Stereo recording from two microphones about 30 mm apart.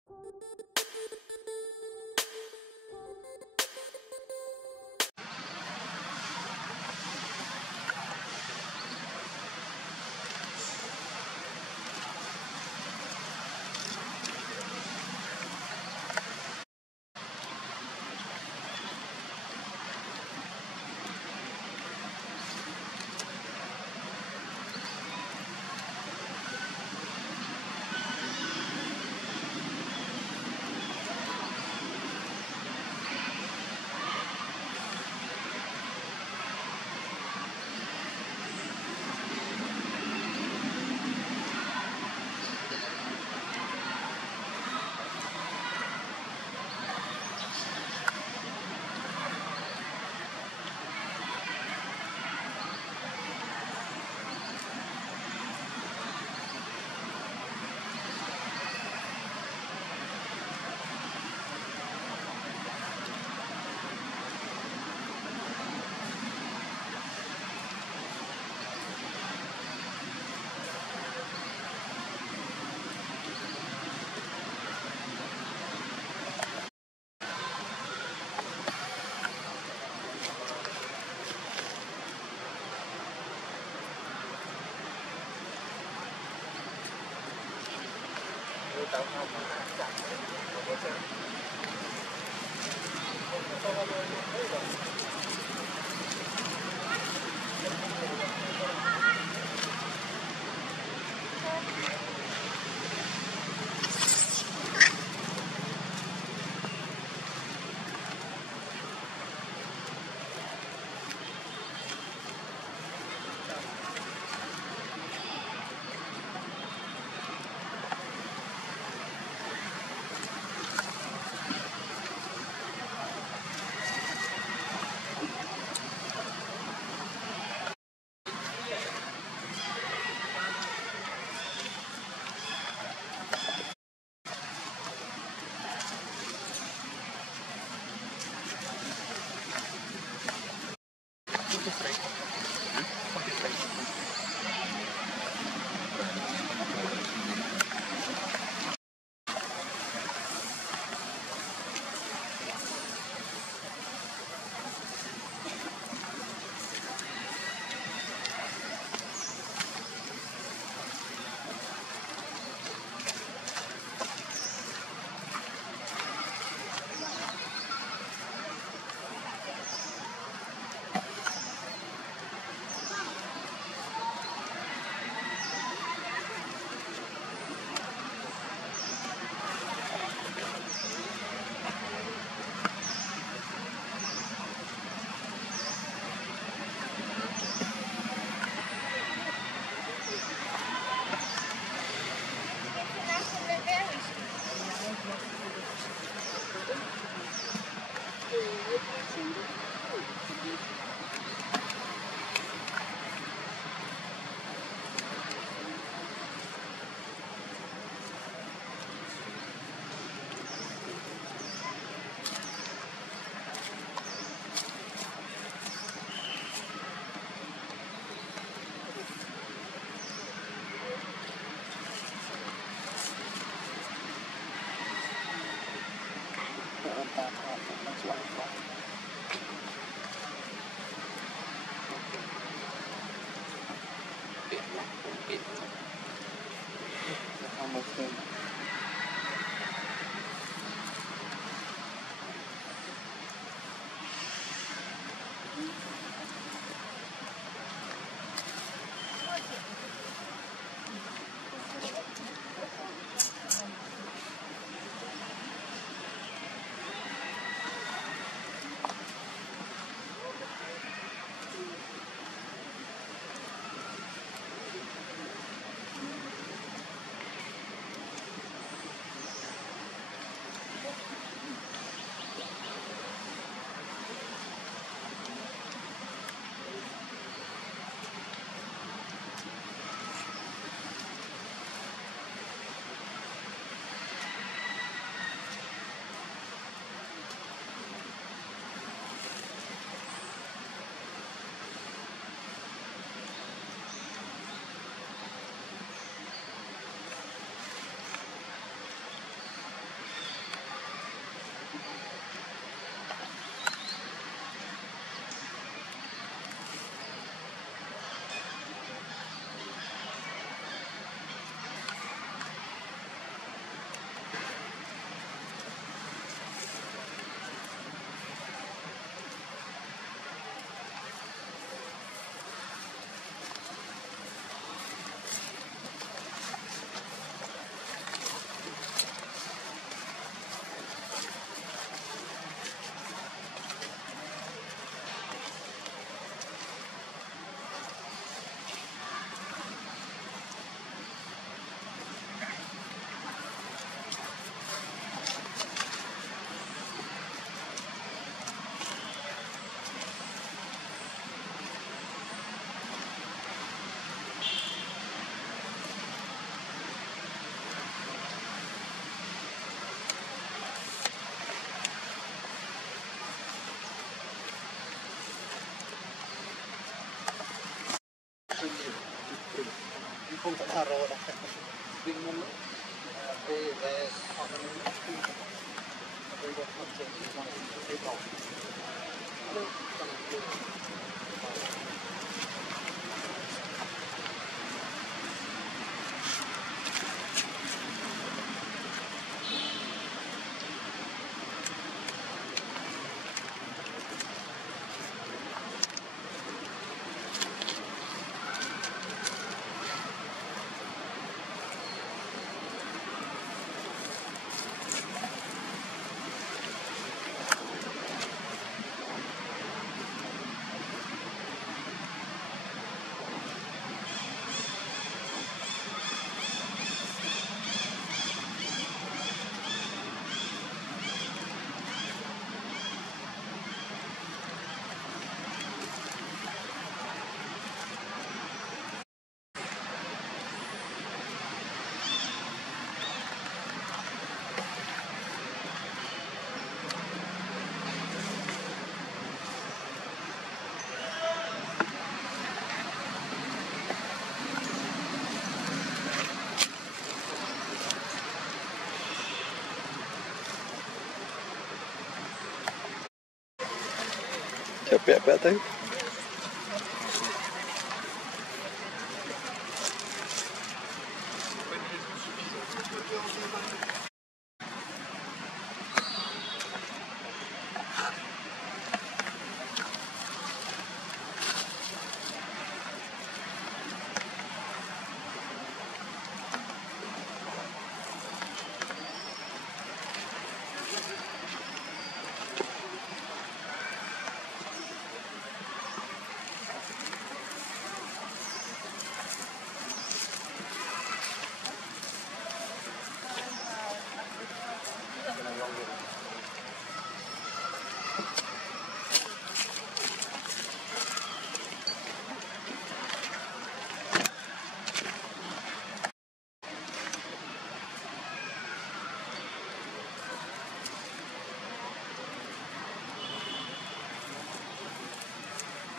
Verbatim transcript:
không có thà rồi đó bình luôn về về họ nó về được phát triển trong cái bảo capek-capek tuh.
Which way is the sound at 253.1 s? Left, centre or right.
Left.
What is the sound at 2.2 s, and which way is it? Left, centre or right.
Music, centre.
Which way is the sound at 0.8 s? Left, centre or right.
Centre.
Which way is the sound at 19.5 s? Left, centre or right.
Centre.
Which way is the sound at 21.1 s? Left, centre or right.
Centre.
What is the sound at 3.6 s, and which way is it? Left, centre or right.
Music, centre.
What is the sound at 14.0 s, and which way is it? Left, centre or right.
Vehicle, centre.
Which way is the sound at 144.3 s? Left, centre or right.
Centre.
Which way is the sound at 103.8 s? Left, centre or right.
Left.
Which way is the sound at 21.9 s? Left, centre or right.
Centre.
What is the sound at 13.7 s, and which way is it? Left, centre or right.
Vehicle, centre.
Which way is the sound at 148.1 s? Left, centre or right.
Centre.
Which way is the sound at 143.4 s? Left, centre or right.
Right.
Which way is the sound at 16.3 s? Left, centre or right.
Centre.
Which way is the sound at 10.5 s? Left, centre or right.
Centre.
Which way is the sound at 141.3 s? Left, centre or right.
Right.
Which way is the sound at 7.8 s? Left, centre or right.
Centre.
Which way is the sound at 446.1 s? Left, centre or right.
Right.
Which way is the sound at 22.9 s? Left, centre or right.
Centre.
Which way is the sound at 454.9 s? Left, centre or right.
Centre.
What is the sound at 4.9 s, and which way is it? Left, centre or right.
Music, centre.